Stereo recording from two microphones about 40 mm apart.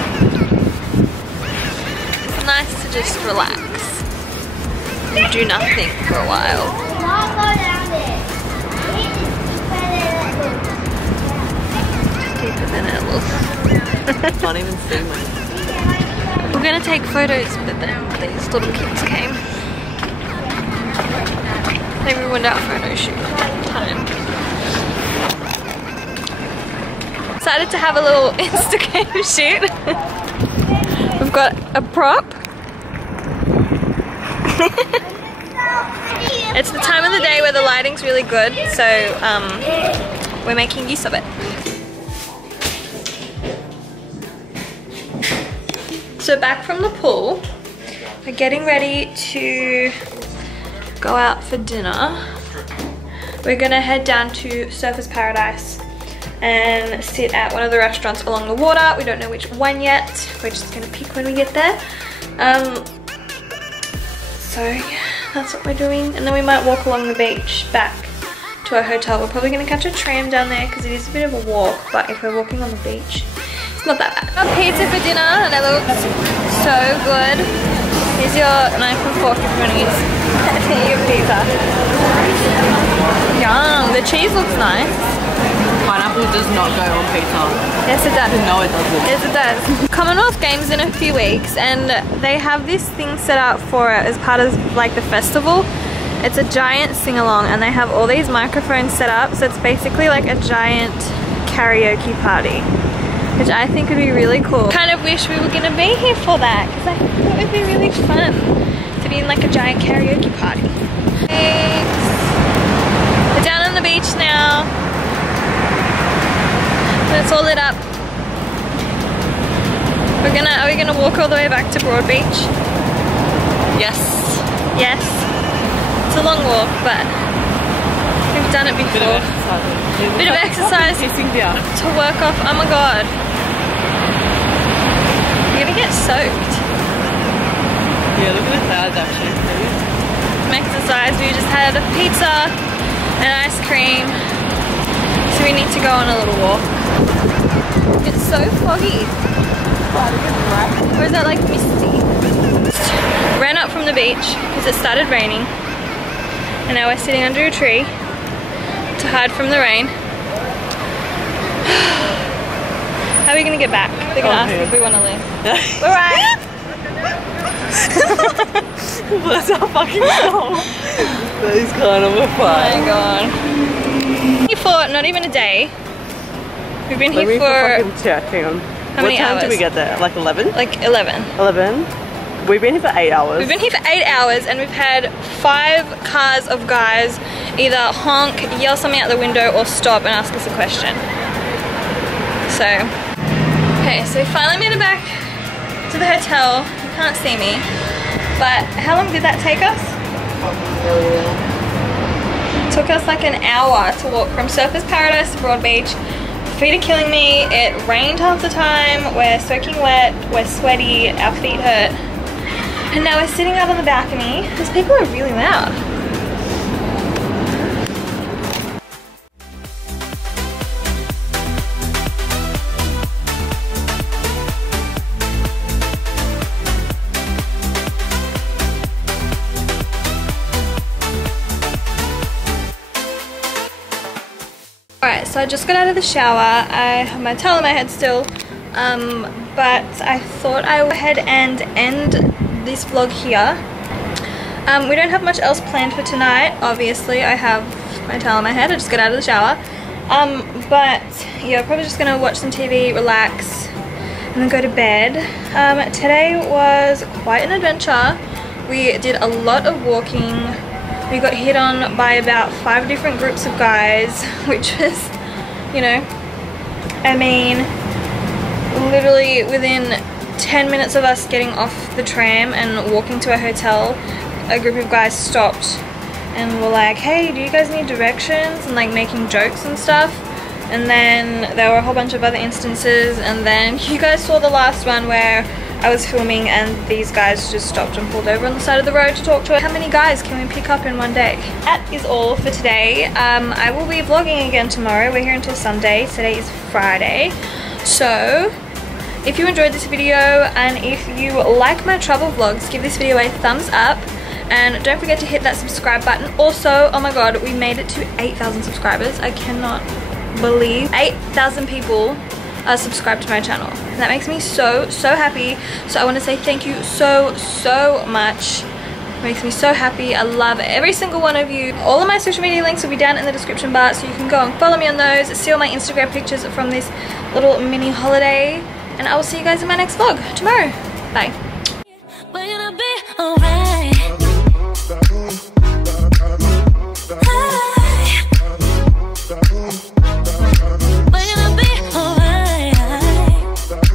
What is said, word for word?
It's nice to just relax and do nothing for a while. Deeper than it looks. I can't even see mine. We're gonna take photos, but then these little kids came. They ruined our photo shoot time. Decided to have a little Instagram shoot. We've got a prop. It's the time of the day where the lighting's really good, so um, we're making use of it. So back from the pool, we're getting ready to go out for dinner. We're gonna head down to Surfers Paradise and sit at one of the restaurants along the water. We don't know which one yet. We're just gonna pick when we get there. Um, so yeah, that's what we're doing. And then we might walk along the beach back to our hotel. We're probably gonna catch a tram down there because it is a bit of a walk, but if we're walking on the beach, it's not that bad. Got pizza for dinner and it looks so good. Here's your knife and fork if you want to use your pizza. Yum, the cheese looks nice. Pineapple does not go on pizza. Yes it does. No it doesn't. Yes it does. Commonwealth Games in a few weeks and they have this thing set up for it as part of like the festival. It's a giant sing-along and they have all these microphones set up, so it's basically like a giant karaoke party, which I think would be really cool. Kind of wish we were gonna be here for that because I think it would be really fun to be in like a giant karaoke party. Thanks. We're down on the beach now. And it's all lit up. We're gonna, are we gonna walk all the way back to Broadbeach? Yes. Yes. It's a long walk, but we've done it before. Bit of exercise. Bit of exercise to work off. Oh my god. You're gonna get soaked. Yeah, look at the clouds actually. Some exercise. We just had a pizza and ice cream. So we need to go on a little walk. It's so foggy. Or is that like misty? Ran up from the beach because it started raining. And now we're sitting under a tree to hide from the rain. How are we gonna get back? They're gonna ask if we wanna leave. We're right. That's our fucking song. That is kind of a fun. Oh my god. For not even a day, We've been here for... for fucking how many hours? What time did we get there? Like eleven? Like eleven. eleven? We've been here for eight hours. We've been here for eight hours and we've had five cars of guys either honk, yell something out the window or stop and ask us a question. So, okay, so we finally made it back to the hotel. You can't see me. But how long did that take us? It took us like an hour to walk from Surfers Paradise to Broadbeach. Feet are killing me. It rained half the time. We're soaking wet. We're sweaty. Our feet hurt. And now we're sitting out on the balcony. These people are really loud. Alright, so I just got out of the shower. I have my towel in my head still, um, but I thought I would go ahead and end this vlog here. Um, we don't have much else planned for tonight. Obviously, I have my towel in my head. I just got out of the shower. Um, but yeah, probably just gonna watch some T V, relax, and then go to bed. Um, today was quite an adventure. We did a lot of walking. We got hit on by about five different groups of guys, which was, you know, I mean, literally within ten minutes of us getting off the tram and walking to a hotel, a group of guys stopped and were like, hey, do you guys need directions? And like making jokes and stuff. And then there were a whole bunch of other instances, and then you guys saw the last one where I was filming and these guys just stopped and pulled over on the side of the road to talk to us. How many guys can we pick up in one day? That is all for today. Um, I will be vlogging again tomorrow. We're here until Sunday. Today is Friday. So, if you enjoyed this video and if you like my travel vlogs, give this video a thumbs up. And don't forget to hit that subscribe button. Also, oh my god, we made it to eight thousand subscribers. I cannot believe eight thousand people are subscribed to my channel. That makes me so, so happy. So I want to say thank you so, so much. It makes me so happy. I love every single one of you. All of my social media links will be down in the description bar, so you can go and follow me on those, see all my Instagram pictures from this little mini holiday. And I will see you guys in my next vlog tomorrow. Bye.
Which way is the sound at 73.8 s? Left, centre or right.
Centre.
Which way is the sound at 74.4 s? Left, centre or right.
Centre.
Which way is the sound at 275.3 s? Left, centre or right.
Centre.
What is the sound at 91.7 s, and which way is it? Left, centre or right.
Speech, centre.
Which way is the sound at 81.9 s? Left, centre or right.
Centre.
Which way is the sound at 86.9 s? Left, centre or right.
Centre.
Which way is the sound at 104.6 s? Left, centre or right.
Centre.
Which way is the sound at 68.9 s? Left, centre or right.
Centre.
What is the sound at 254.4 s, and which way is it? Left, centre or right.
A woman's voice, centre.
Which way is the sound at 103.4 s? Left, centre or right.
Centre.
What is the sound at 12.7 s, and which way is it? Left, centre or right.
Speech, centre.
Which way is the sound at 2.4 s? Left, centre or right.
Centre.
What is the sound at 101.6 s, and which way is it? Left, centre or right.
Speech, centre.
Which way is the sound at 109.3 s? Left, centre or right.
Centre.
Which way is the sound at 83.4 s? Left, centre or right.
Centre.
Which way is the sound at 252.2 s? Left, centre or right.
Centre.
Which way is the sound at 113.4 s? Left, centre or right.
Centre.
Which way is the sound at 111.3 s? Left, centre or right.
Centre.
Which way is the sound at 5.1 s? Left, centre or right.
Centre.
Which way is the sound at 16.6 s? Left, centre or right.
Centre.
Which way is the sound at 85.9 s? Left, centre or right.
Right.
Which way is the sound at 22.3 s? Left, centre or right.
Centre.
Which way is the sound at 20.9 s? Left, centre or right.
Left.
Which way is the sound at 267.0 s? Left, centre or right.
Centre.